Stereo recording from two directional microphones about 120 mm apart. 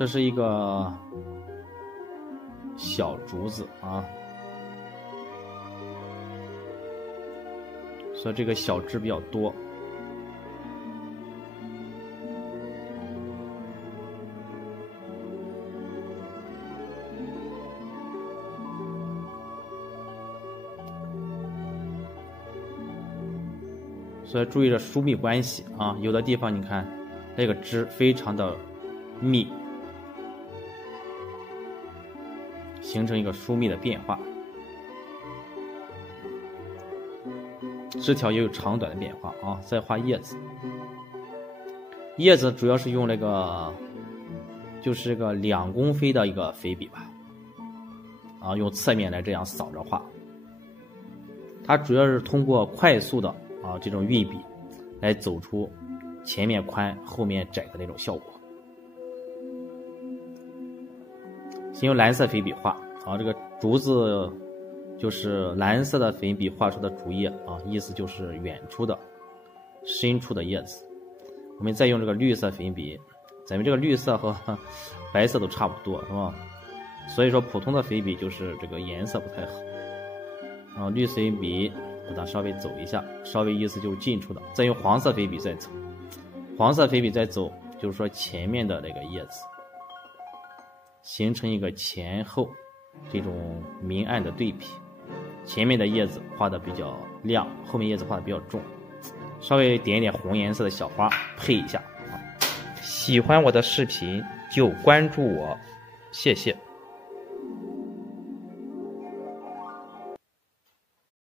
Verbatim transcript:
这是一个小竹子啊，所以这个小枝比较多。所以注意着疏密关系啊，有的地方你看这个枝非常的密，形成一个疏密的变化，枝条也有长短的变化啊。再画叶子，叶子主要是用那个就是个两公分的一个粉笔吧，啊，用侧面来这样扫着画。它主要是通过快速的啊这种运笔来走出前面宽后面窄的那种效果。先用蓝色粉笔画啊，这个竹子就是蓝色的粉笔画出的竹叶啊，意思就是远处的深处的叶子。我们再用这个绿色粉笔，咱们这个绿色和白色都差不多是吧？所以说普通的粉笔就是这个颜色不太好啊，绿色粉笔把它稍微走一下，稍微意思就是近处的，再用黄色粉笔再走，黄色粉笔再走就是说前面的那个叶子，形成一个前后这种明暗的对比，前面的叶子画的比较亮，后面叶子画的比较重，稍微点一点红颜色的小花配一下。喜欢我的视频就关注我，谢谢。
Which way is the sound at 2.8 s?
10° right (ahead or behind).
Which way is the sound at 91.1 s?
10° right (ahead or behind).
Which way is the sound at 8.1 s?
10° right (ahead or behind).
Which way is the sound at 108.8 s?
25° right (ahead or behind).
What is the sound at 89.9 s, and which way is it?
Music, 25° right (ahead or behind).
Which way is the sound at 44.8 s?
10° right (ahead or behind).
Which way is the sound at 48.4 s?
10° right (ahead or behind).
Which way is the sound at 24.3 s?
10° right (ahead or behind).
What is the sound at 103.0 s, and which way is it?
Speech, 10° right (ahead or behind).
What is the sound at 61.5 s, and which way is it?
Speech, 15° right (ahead or behind).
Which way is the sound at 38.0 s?
5° right (ahead or behind).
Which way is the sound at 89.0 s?
15° right (ahead or behind).